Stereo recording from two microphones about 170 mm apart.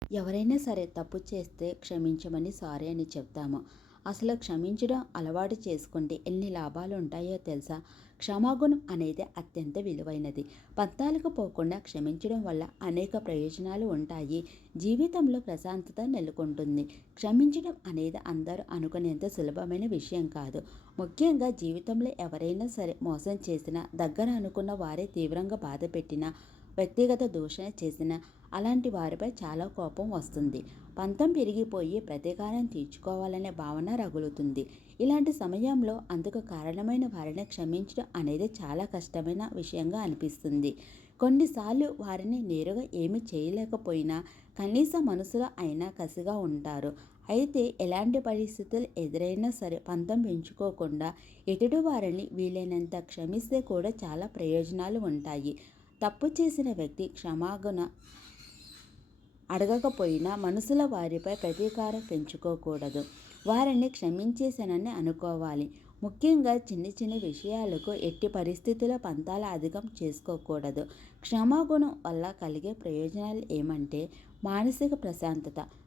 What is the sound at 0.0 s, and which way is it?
A woman's voice, centre (ahead or behind).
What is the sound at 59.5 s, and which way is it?
A woman's voice, 10° right (ahead or behind).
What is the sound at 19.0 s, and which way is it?
A woman's voice, 5° right (ahead or behind).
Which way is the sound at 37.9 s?
10° right (ahead or behind).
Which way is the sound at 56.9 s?
10° right (ahead or behind).